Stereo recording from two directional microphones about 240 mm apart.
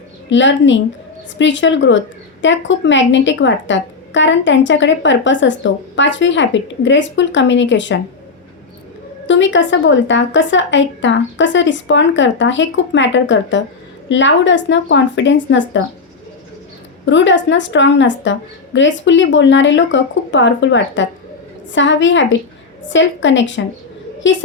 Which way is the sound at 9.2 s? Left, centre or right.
Left.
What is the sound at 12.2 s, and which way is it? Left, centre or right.
A woman's voice, left.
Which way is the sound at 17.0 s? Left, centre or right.
Left.